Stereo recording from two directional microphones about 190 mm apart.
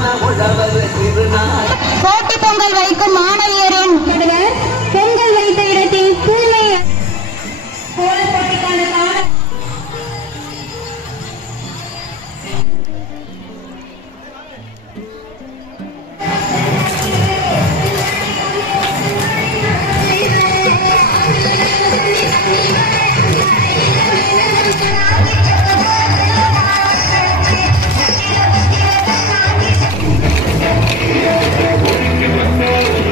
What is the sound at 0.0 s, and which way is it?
Music, 20° right (ahead or behind).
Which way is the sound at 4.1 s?
40° right (ahead or behind).